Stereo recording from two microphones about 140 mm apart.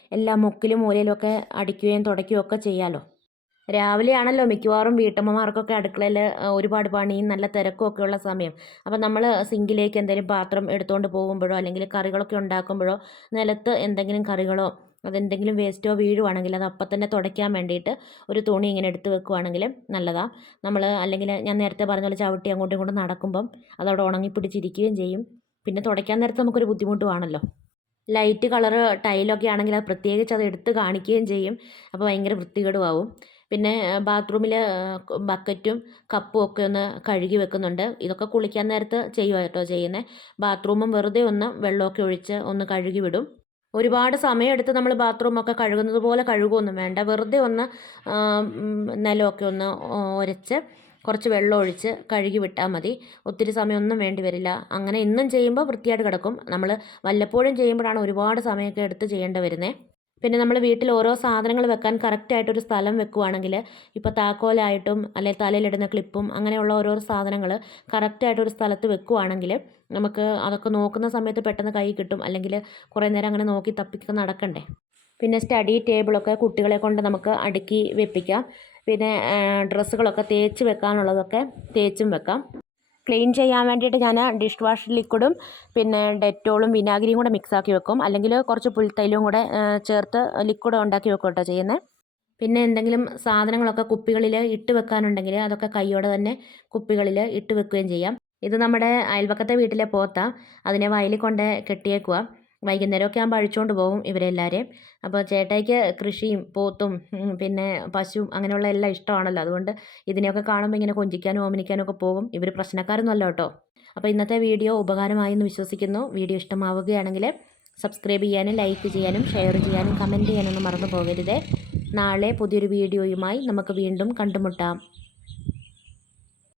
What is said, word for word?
എല്ലാ മുക്കിലും മൂലയിലും ഒക്കെ അടിക്കുകയും തുടയ്ക്കുകയും ഒക്കെ ചെയ്യാമല്ലോ. രാവിലെയാണല്ലോ മിക്കവാറും വീട്ടമ്മമാർക്കൊക്കെ അടുക്കളയിൽ ഒരുപാട് പണിയും നല്ല തിരക്കും ഒക്കെ ഉള്ള സമയം. അപ്പം നമ്മൾ സിങ്കിലേക്ക് എന്തെങ്കിലും പാത്രം എടുത്തുകൊണ്ട് പോകുമ്പോഴോ അല്ലെങ്കിൽ കറികളൊക്കെ ഉണ്ടാക്കുമ്പോഴോ നിലത്ത് എന്തെങ്കിലും കറികളോ അതെന്തെങ്കിലും വേസ്റ്റോ വീഴുവാണെങ്കിൽ അത് അപ്പം തന്നെ തുടയ്ക്കാൻ വേണ്ടിയിട്ട് ഒരു തുണി ഇങ്ങനെ എടുത്ത് വെക്കുവാണെങ്കിൽ നല്ലതാണ്. നമ്മൾ അല്ലെങ്കിൽ ഞാൻ നേരത്തെ പറഞ്ഞ പോലെ ചവിട്ടി അങ്ങോട്ടും ഇങ്ങോട്ടും നടക്കുമ്പം അതവിടെ ഉണങ്ങിപ്പിടിച്ചിരിക്കുകയും ചെയ്യും. പിന്നെ തുടയ്ക്കാൻ നേരത്ത് നമുക്കൊരു ബുദ്ധിമുട്ടുമാണല്ലോ. ലൈറ്റ് കളറ് ടൈലൊക്കെ ആണെങ്കിൽ അത് പ്രത്യേകിച്ച് അത് എടുത്ത് കാണിക്കുകയും ചെയ്യും. അപ്പോൾ ഭയങ്കര വൃത്തികേടുമാവും. പിന്നെ ബാത്റൂമിൽ ബക്കറ്റും കപ്പും ഒക്കെ ഒന്ന് കഴുകി വെക്കുന്നുണ്ട്. ഇതൊക്കെ കുളിക്കാൻ നേരത്ത് ചെയ്യുക കേട്ടോ ചെയ്യുന്നത്. ബാത്റൂമും വെറുതെ ഒന്ന് വെള്ളമൊക്കെ ഒഴിച്ച് ഒന്ന് കഴുകി വിടും. ഒരുപാട് സമയമെടുത്ത് നമ്മൾ ബാത്റൂമൊക്കെ കഴുകുന്നത് പോലെ കഴുകുമൊന്നും വേണ്ട. വെറുതെ ഒന്ന് നിലമൊക്കെ ഒന്ന് ഉരച്ച് കുറച്ച് വെള്ളം ഒഴിച്ച് കഴുകി വിട്ടാൽ മതി. ഒത്തിരി സമയമൊന്നും വേണ്ടി വരില്ല. അങ്ങനെ ഇന്നും ചെയ്യുമ്പോൾ വൃത്തിയായിട്ട് കിടക്കും. നമ്മൾ വല്ലപ്പോഴും ചെയ്യുമ്പോഴാണ് ഒരുപാട് സമയമൊക്കെ എടുത്ത് ചെയ്യേണ്ടി വരുന്നത്. പിന്നെ നമ്മൾ വീട്ടിൽ ഓരോ സാധനങ്ങൾ വെക്കാൻ കറക്റ്റായിട്ടൊരു സ്ഥലം വെക്കുവാണെങ്കിൽ ഇപ്പോൾ താക്കോലായിട്ടും അല്ലെങ്കിൽ തലയിലിടുന്ന ക്ലിപ്പും അങ്ങനെയുള്ള ഓരോരോ സാധനങ്ങൾ കറക്റ്റായിട്ടൊരു സ്ഥലത്ത് വെക്കുവാണെങ്കിൽ നമുക്ക് അതൊക്കെ നോക്കുന്ന സമയത്ത് പെട്ടെന്ന് കൈ കിട്ടും. അല്ലെങ്കിൽ കുറേ നേരം അങ്ങനെ നോക്കി തപ്പിക്ക് നടക്കണ്ടേ. പിന്നെ സ്റ്റഡി ടേബിളൊക്കെ കുട്ടികളെ കൊണ്ട് നമുക്ക് അടുക്കി വെപ്പിക്കാം. പിന്നെ ഡ്രസ്സുകളൊക്കെ തേച്ച് വെക്കാനുള്ളതൊക്കെ തേച്ചും വെക്കാം. ക്ലീൻ ചെയ്യാൻ വേണ്ടിയിട്ട് ഞാൻ ഡിഷ് വാഷ് ലിക്വിഡും പിന്നെ ഡെറ്റോളും വിനാഗിരിയും കൂടെ മിക്സാക്കി വെക്കും. അല്ലെങ്കിൽ കുറച്ച് പുൽത്തൈലവും കൂടെ ചേർത്ത് ലിക്വിഡ് ഉണ്ടാക്കി വെക്കും കേട്ടോ ചെയ്യുന്നത്. പിന്നെ എന്തെങ്കിലും സാധനങ്ങളൊക്കെ കുപ്പികളിൽ ഇട്ട് വെക്കാനുണ്ടെങ്കിൽ അതൊക്കെ കൈയോടെ തന്നെ കുപ്പികളിൽ ഇട്ട് വെക്കുകയും ചെയ്യാം. ഇത് നമ്മുടെ അയൽവക്കത്തെ വീട്ടിലെ പോത്താണ്. അതിനെ വയലിൽ കൊണ്ട് കെട്ടിയേക്കുക. വൈകുന്നേരമൊക്കെ ആകുമ്പോൾ അഴിച്ചുകൊണ്ട് പോകും ഇവരെല്ലാവരെയും. അപ്പോൾ ചേട്ടായിക്ക് കൃഷിയും പോത്തും പിന്നെ പശുവും അങ്ങനെയുള്ള എല്ലാം ഇഷ്ടമാണല്ലോ. അതുകൊണ്ട് ഇതിനെയൊക്കെ കാണുമ്പോൾ ഇങ്ങനെ കൊഞ്ചിക്കാനും ഓമനിക്കാനും ഒക്കെ പോകും. ഇവർ പ്രശ്നക്കാരൊന്നും അല്ല കേട്ടോ. അപ്പോൾ ഇന്നത്തെ വീഡിയോ ഉപകാരമായി എന്ന് വിശ്വസിക്കുന്നു. വീഡിയോ ഇഷ്ടമാവുകയാണെങ്കിൽ സബ്സ്ക്രൈബ് ചെയ്യാനും ലൈക്ക് ചെയ്യാനും ഷെയർ ചെയ്യാനും കമൻറ്റ് ചെയ്യാനൊന്നും മറന്നു പോകരുതേ. നാളെ പുതിയൊരു വീഡിയോയുമായി നമുക്ക് വീണ്ടും കണ്ടുമുട്ടാം.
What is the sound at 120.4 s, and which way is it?
Speech, 65° right (ahead or behind).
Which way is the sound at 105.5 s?
30° left (ahead or behind).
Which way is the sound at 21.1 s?
35° left (ahead or behind).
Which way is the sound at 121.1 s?
30° left (ahead or behind).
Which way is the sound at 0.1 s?
30° left (ahead or behind).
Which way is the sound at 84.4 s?
15° left (ahead or behind).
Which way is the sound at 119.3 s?
30° left (ahead or behind).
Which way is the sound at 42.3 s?
35° left (ahead or behind).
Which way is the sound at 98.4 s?
20° left (ahead or behind).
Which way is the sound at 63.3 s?
40° left (ahead or behind).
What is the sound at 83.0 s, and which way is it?
A woman's voice, 20° left (ahead or behind).